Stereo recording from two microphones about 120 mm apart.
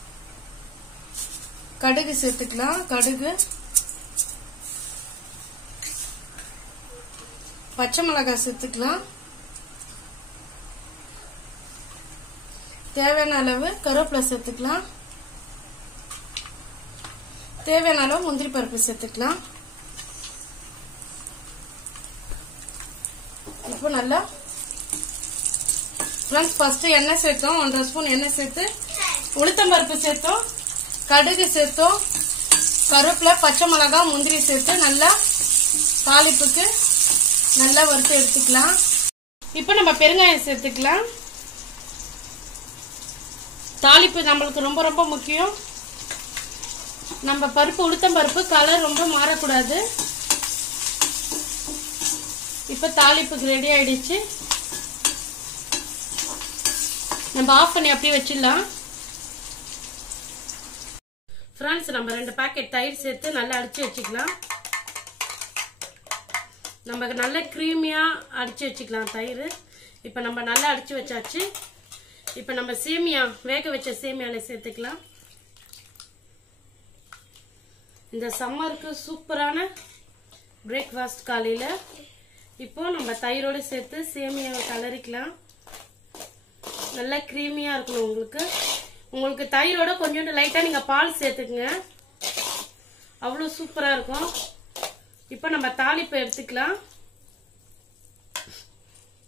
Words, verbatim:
கடுகு சேர்த்துக்கலாம். கடுகு, பச்சை மிளகாய் சேர்த்துக்கலாம். தேவையான அளவு கருவேப்பிலை சேர்த்துக்கலாம். தேவையான அளவு முந்திரி பருப்பு சேர்த்துக்கலாம். இப்போ நல்லா ஃப்ரெண்ட்ஸ் ஃபர்ஸ்ட் எண்ணெய் சேர்த்தோம். ஒன்றரை ஸ்பூன் எண்ணெய் சேர்த்து உளுத்தம் பருப்பு சேர்த்தோம், கடுகு சேர்த்தோம், கருவேப்பிலை, பச்சை மிளகாய், முந்திரி சேர்த்து நல்லா தாளிப்புக்கு நல்லா வறுத்து எடுத்துக்கலாம். இப்போ நம்ம பெருங்காயம் சேர்த்துக்கலாம். தாளிப்பு நம்மளுக்கு ரொம்ப ரொம்ப முக்கியம். நம்ம பருப்பு உளுத்தம் பருப்பு கலர் ரொம்ப மாறக்கூடாது. இப்போ தாளிப்புக்கு ரெடி ஆயிடுச்சு. நம்ம ஆஃப் பண்ணி அப்படியே வச்சிடலாம். ஃப்ரெண்ட்ஸ் நம்ம ரெண்டு பாக்கெட் தயிர் சேர்த்து நல்லா அடிச்சு வச்சுக்கலாம். நமக்கு நல்ல கிரீமியா அடிச்சு வச்சுக்கலாம் தயிர். இப்போ நம்ம நல்லா அடிச்சு வச்சாச்சு. இப்போ நம்ம சேமியா வேக வச்ச சேமியால சேர்த்துக்கலாம். இந்த சம்மருக்கு சூப்பரான பிரேக்ஃபாஸ்ட் காலையில. இப்போ நம்ம தயிரோட சேர்த்து சேமியாவை கலரிக்கலாம். நல்லா கிரீமியா இருக்கணும். உங்களுக்கு உங்களுக்கு தயிரோட கொஞ்சோண்டு லைட்டா நீங்க பால் சேர்த்துக்குங்க, அவ்வளவு சூப்பரா இருக்கும். இப்போ நம்ம தாளிப்பு எடுத்துக்கலாம்.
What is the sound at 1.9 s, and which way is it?
A woman's voice, 40° left (ahead or behind).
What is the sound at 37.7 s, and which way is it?
Speech, 40° left (ahead or behind).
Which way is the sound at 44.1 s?
75° left (ahead or behind).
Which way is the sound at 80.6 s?
10° left (ahead or behind).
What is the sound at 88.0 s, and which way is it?
Dishes, 5° left (ahead or behind).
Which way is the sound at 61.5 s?
Centre (ahead or behind).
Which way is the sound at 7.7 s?
30° left (ahead or behind).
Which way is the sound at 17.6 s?
45° left (ahead or behind).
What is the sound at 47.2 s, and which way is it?
Speech, 90° left.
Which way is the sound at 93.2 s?
10° left (ahead or behind).